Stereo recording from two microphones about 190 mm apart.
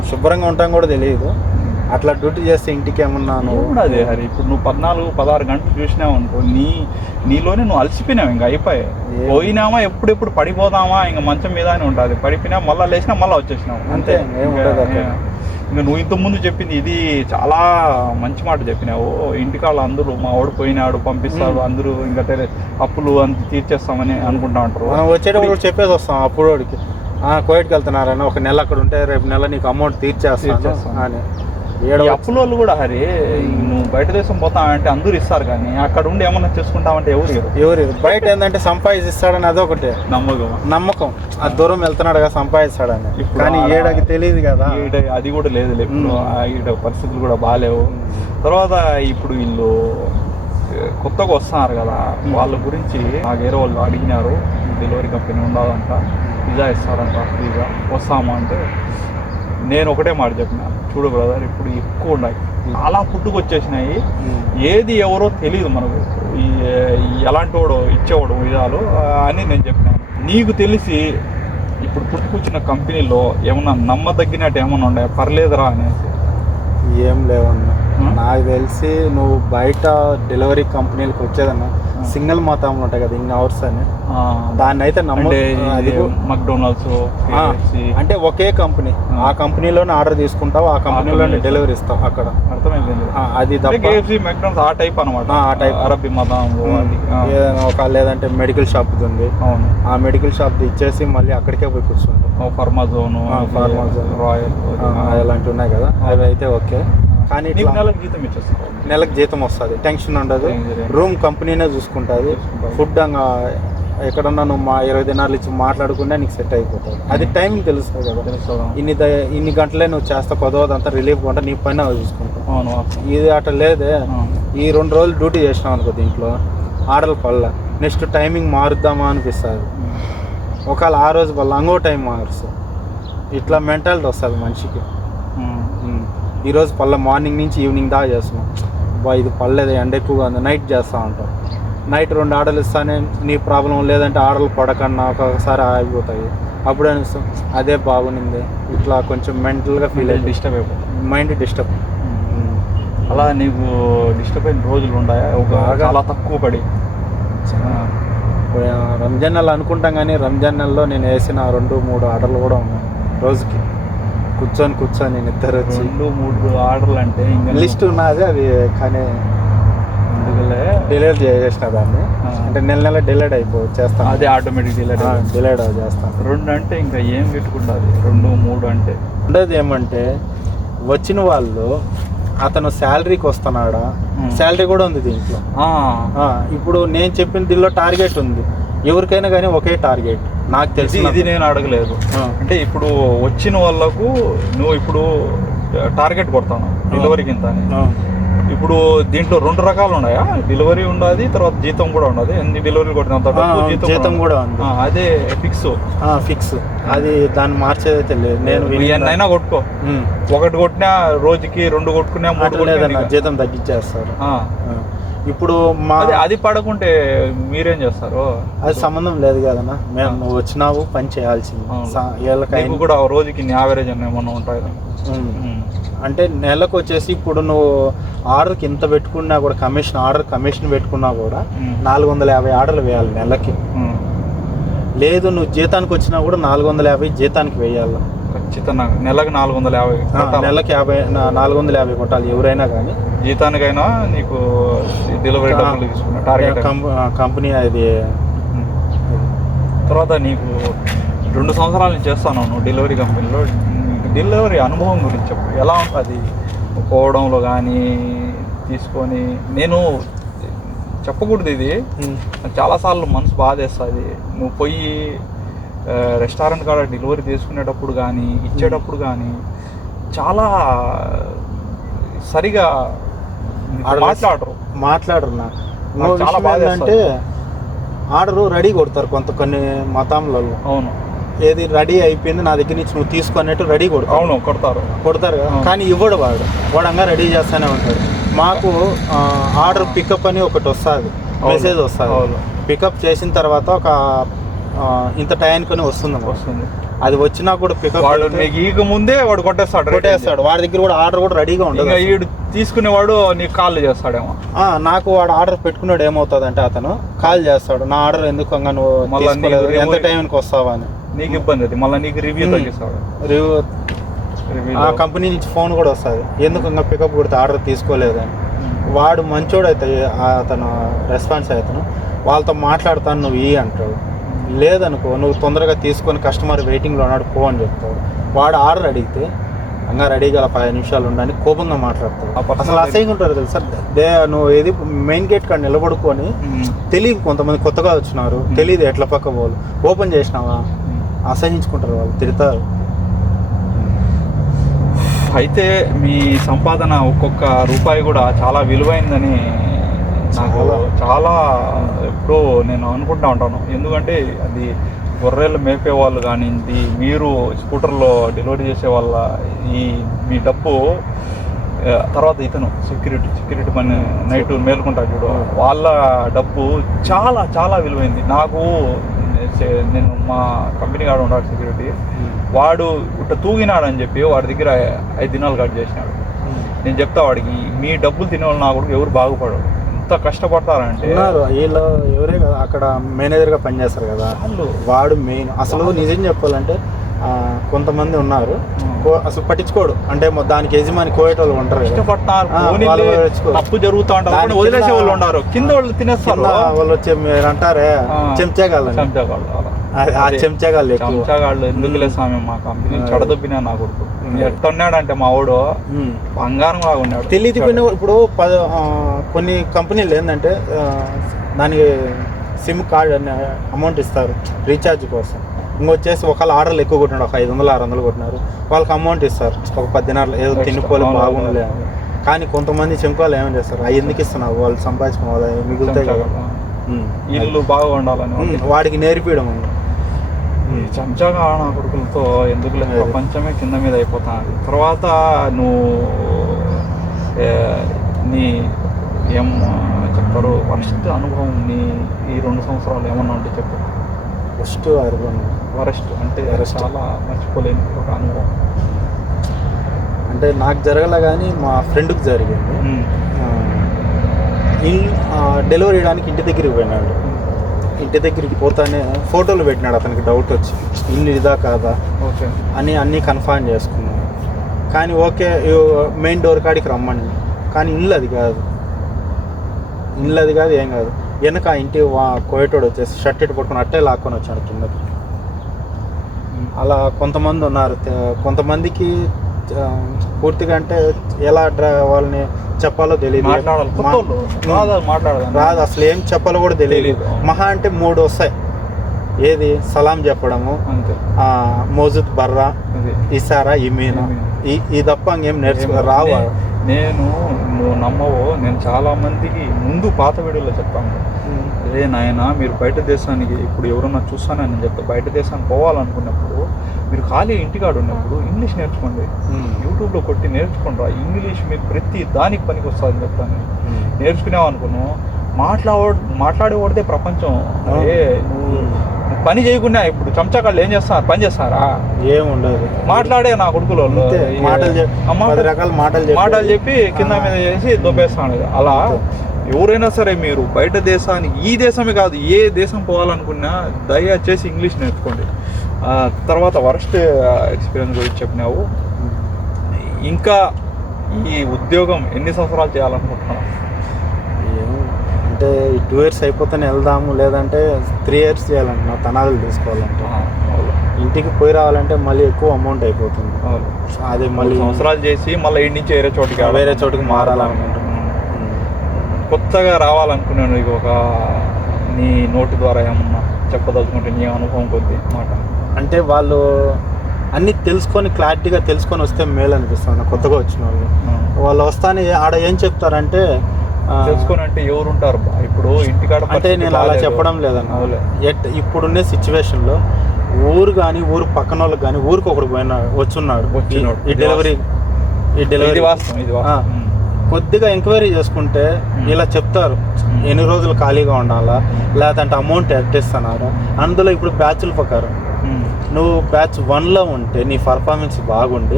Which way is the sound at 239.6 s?
10° left (ahead or behind).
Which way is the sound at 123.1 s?
10° right (ahead or behind).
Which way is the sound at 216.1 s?
10° left (ahead or behind).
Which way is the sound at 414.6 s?
15° right (ahead or behind).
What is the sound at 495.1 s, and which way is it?
Speech, 15° right (ahead or behind).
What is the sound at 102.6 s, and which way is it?
Speech, 10° left (ahead or behind).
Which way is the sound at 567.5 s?
15° right (ahead or behind).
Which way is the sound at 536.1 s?
10° left (ahead or behind).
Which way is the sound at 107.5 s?
10° left (ahead or behind).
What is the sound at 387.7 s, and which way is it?
Speech, 15° right (ahead or behind).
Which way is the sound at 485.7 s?
10° right (ahead or behind).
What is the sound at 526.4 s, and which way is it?
Speech, 10° left (ahead or behind).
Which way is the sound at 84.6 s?
10° right (ahead or behind).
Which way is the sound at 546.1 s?
15° right (ahead or behind).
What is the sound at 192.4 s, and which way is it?
Speech, 10° left (ahead or behind).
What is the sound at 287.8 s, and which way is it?
Vehicle, 65° left (ahead or behind).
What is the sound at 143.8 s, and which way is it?
Speech, 10° right (ahead or behind).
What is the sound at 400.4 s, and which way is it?
Speech, 15° right (ahead or behind).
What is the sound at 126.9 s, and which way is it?
Speech, 10° right (ahead or behind).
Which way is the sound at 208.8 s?
10° left (ahead or behind).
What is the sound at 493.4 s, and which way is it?
Speech, 10° right (ahead or behind).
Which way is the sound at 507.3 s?
10° left (ahead or behind).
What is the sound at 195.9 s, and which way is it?
Speech, 10° left (ahead or behind).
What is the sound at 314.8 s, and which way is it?
Speech, 15° right (ahead or behind).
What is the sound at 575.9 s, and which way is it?
Speech, 10° left (ahead or behind).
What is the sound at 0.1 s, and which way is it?
Speech, 10° right (ahead or behind).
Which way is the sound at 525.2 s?
10° left (ahead or behind).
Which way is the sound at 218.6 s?
15° right (ahead or behind).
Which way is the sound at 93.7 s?
10° left (ahead or behind).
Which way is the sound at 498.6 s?
10° left (ahead or behind).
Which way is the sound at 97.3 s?
10° right (ahead or behind).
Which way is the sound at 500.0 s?
10° left (ahead or behind).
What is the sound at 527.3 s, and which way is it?
Speech, 10° left (ahead or behind).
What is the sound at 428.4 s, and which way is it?
Speech, 15° right (ahead or behind).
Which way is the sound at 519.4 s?
10° left (ahead or behind).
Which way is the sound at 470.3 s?
10° right (ahead or behind).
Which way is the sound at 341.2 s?
15° right (ahead or behind).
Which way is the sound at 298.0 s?
10° left (ahead or behind).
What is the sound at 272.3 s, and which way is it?
Speech, 10° left (ahead or behind).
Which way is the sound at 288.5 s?
60° left (ahead or behind).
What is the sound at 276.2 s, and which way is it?
Speech, 10° left (ahead or behind).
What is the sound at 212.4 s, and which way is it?
Speech, 15° right (ahead or behind).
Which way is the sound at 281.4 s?
15° right (ahead or behind).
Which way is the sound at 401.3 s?
10° left (ahead or behind).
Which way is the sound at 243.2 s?
10° left (ahead or behind).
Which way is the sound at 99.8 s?
10° right (ahead or behind).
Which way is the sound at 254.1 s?
10° left (ahead or behind).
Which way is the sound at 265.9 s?
10° left (ahead or behind).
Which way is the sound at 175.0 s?
15° right (ahead or behind).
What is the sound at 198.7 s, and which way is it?
Speech, 10° left (ahead or behind).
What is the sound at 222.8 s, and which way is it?
Speech, 10° left (ahead or behind).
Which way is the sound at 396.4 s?
15° right (ahead or behind).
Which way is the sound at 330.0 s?
15° right (ahead or behind).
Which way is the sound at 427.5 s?
10° left (ahead or behind).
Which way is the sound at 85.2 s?
10° left (ahead or behind).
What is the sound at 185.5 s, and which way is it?
Speech, 10° left (ahead or behind).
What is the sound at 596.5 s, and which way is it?
Speech, 10° right (ahead or behind).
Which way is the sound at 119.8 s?
10° right (ahead or behind).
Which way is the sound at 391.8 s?
10° left (ahead or behind).